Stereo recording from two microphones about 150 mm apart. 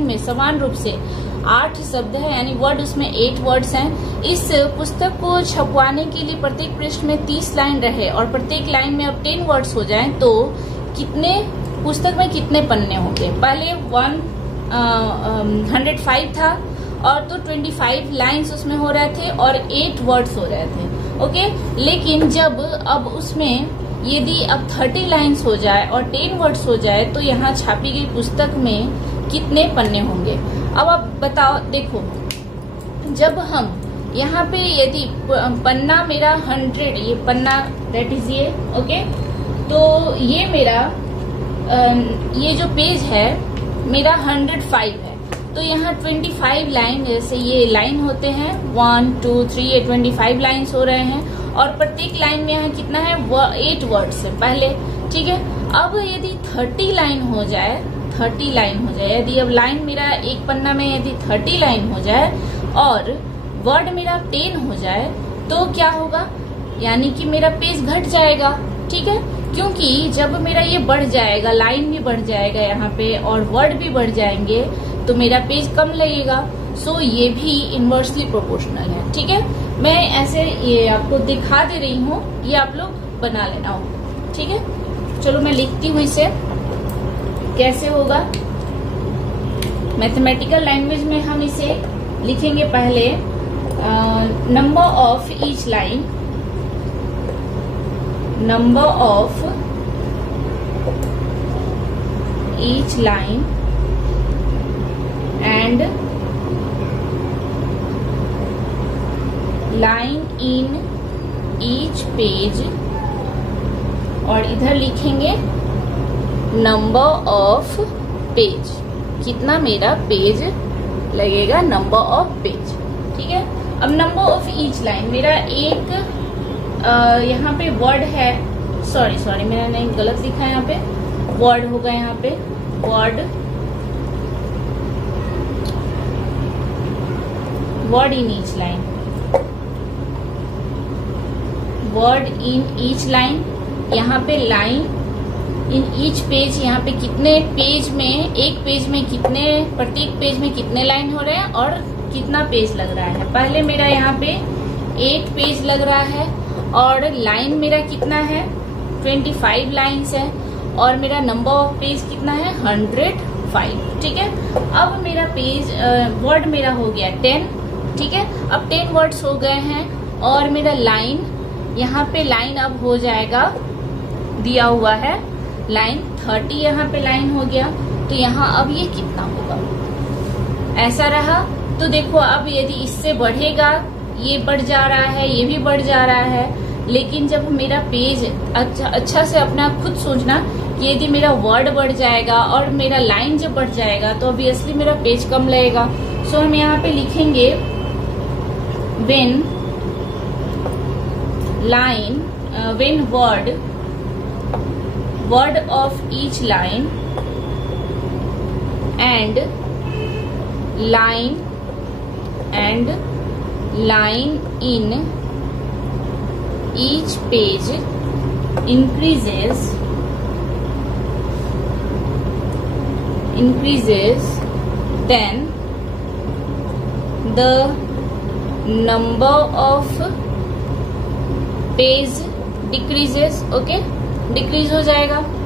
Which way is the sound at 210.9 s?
30° left (ahead or behind).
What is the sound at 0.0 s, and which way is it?
A woman's voice, 35° left (ahead or behind).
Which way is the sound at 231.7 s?
30° left (ahead or behind).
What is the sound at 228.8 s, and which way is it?
A woman's voice, 35° left (ahead or behind).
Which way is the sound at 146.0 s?
35° left (ahead or behind).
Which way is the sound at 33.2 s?
30° left (ahead or behind).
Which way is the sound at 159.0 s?
35° left (ahead or behind).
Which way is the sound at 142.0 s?
50° left (ahead or behind).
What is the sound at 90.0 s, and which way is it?
A woman's voice, 35° left (ahead or behind).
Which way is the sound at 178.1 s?
30° left (ahead or behind).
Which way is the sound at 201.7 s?
35° left (ahead or behind).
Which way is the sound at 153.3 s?
45° left (ahead or behind).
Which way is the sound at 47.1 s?
35° left (ahead or behind).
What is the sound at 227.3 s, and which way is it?
A woman's voice, 40° left (ahead or behind).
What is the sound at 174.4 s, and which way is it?
A woman's voice, 5° left (ahead or behind).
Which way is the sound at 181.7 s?
40° left (ahead or behind).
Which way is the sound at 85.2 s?
40° left (ahead or behind).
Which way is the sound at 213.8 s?
35° left (ahead or behind).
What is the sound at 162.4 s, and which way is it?
A woman's voice, 35° left (ahead or behind).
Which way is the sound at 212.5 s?
35° left (ahead or behind).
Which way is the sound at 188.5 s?
30° left (ahead or behind).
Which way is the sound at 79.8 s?
35° left (ahead or behind).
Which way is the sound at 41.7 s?
35° left (ahead or behind).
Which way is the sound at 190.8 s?
40° left (ahead or behind).